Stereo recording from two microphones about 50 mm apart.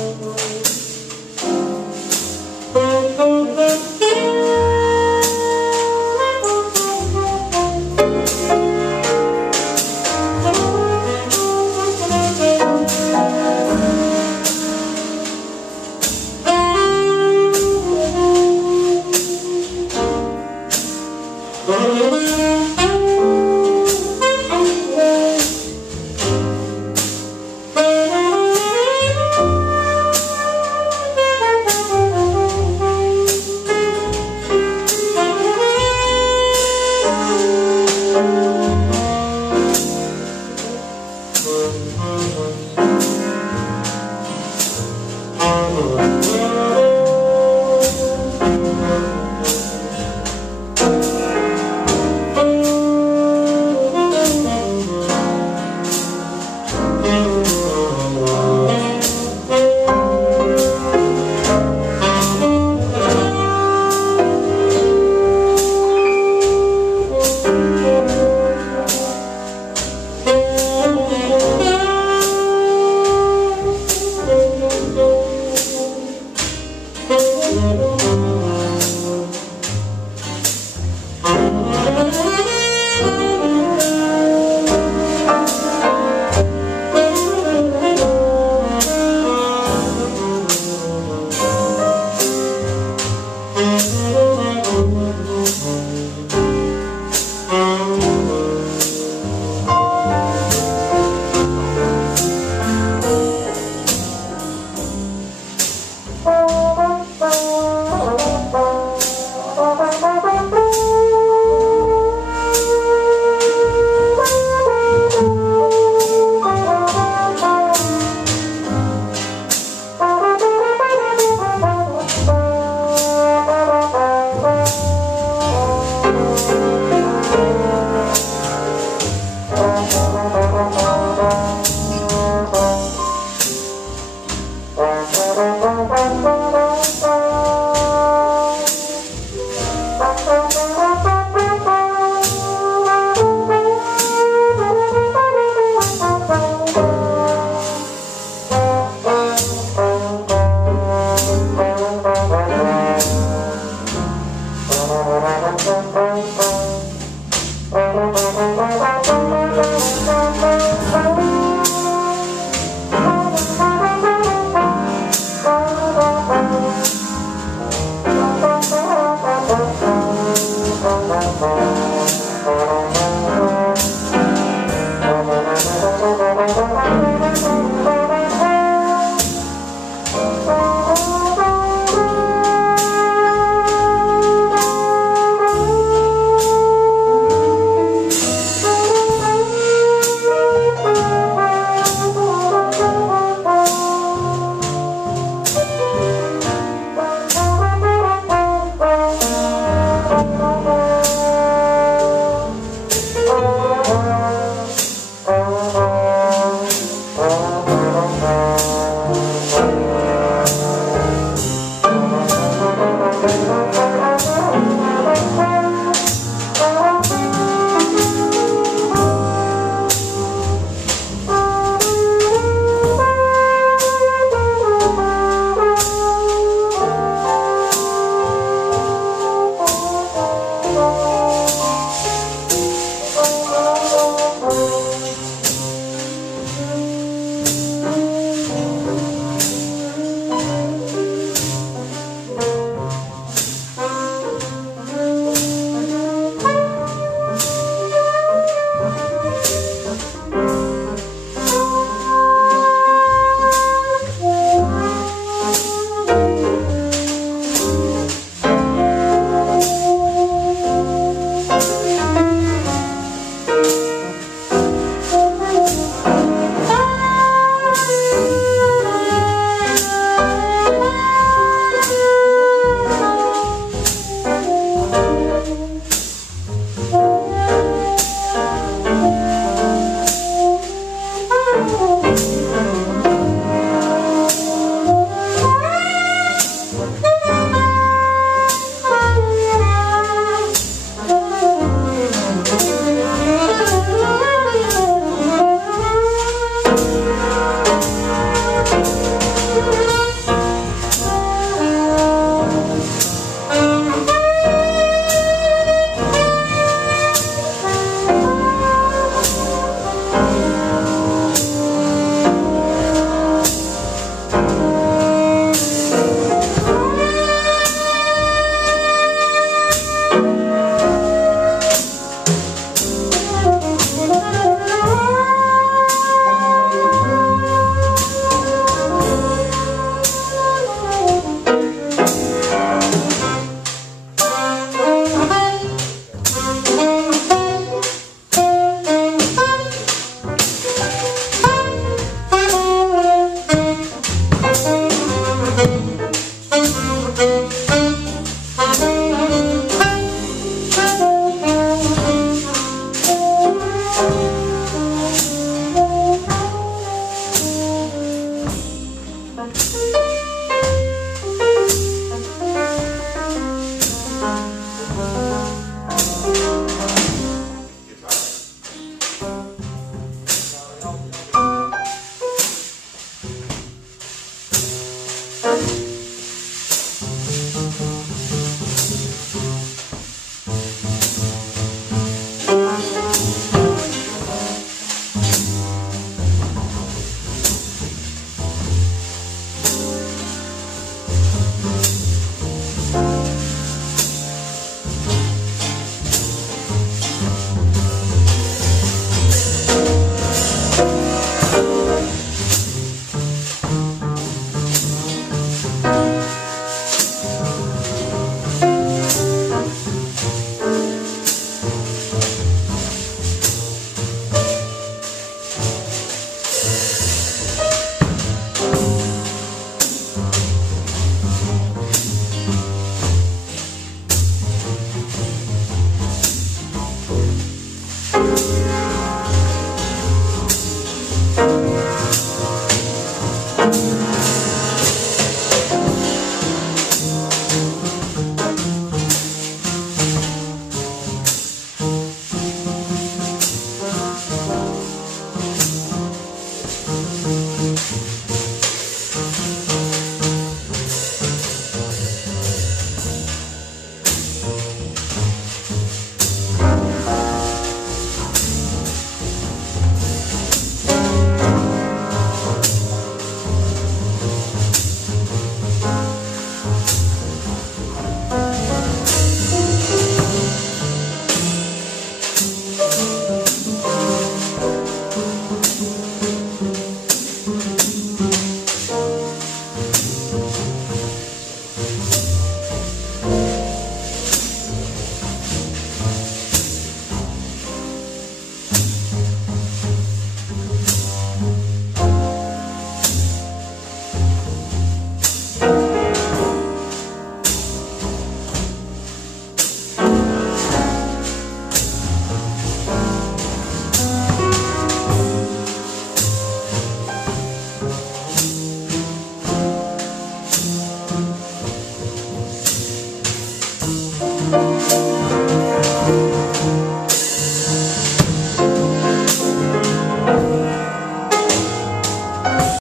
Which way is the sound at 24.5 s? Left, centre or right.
Centre.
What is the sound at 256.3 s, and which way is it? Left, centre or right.
Music, centre.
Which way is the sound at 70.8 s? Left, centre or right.
Centre.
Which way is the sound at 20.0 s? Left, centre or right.
Centre.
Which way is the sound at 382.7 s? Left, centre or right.
Centre.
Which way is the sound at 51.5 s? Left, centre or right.
Centre.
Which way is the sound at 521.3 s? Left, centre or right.
Centre.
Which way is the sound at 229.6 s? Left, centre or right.
Centre.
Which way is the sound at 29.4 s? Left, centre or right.
Centre.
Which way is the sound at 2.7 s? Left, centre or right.
Centre.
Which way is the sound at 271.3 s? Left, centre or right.
Centre.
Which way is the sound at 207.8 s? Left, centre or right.
Centre.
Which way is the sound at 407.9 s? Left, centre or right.
Centre.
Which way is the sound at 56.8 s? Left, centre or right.
Centre.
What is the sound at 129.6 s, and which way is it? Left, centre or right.
Brass instrument, centre.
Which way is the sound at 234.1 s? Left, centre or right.
Centre.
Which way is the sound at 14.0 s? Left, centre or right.
Centre.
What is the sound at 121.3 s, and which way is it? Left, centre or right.
Brass instrument, centre.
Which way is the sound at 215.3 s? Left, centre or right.
Centre.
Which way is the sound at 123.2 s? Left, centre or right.
Centre.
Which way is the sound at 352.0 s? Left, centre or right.
Centre.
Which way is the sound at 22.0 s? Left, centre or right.
Centre.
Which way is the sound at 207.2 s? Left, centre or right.
Centre.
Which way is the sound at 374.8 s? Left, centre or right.
Centre.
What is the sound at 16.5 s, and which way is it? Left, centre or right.
Saxophone, centre.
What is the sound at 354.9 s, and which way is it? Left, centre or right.
Music, centre.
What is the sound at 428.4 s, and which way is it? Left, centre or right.
Music, centre.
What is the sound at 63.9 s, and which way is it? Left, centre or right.
Music, centre.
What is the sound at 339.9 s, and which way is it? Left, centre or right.
Music, centre.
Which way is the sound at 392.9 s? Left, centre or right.
Centre.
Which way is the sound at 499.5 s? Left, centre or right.
Centre.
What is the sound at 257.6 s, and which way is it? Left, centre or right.
Music, centre.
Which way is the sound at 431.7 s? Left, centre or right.
Centre.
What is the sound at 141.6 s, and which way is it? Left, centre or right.
Brass instrument, centre.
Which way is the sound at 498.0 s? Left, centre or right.
Centre.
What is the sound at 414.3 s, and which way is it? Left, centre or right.
Music, centre.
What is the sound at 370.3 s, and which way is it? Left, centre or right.
Music, centre.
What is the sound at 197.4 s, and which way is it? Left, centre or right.
Brass instrument, centre.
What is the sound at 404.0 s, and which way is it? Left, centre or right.
Music, centre.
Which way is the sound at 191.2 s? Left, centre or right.
Centre.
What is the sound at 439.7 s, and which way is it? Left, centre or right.
Music, centre.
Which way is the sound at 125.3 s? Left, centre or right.
Centre.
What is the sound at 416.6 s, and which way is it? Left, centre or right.
Music, centre.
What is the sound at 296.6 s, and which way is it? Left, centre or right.
Music, centre.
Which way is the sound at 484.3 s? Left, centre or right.
Centre.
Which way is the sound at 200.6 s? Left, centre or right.
Centre.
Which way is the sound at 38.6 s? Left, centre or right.
Centre.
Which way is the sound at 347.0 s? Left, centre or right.
Centre.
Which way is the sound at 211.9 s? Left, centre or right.
Centre.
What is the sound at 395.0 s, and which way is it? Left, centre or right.
Music, centre.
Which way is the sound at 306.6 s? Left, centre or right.
Centre.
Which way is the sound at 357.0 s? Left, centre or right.
Centre.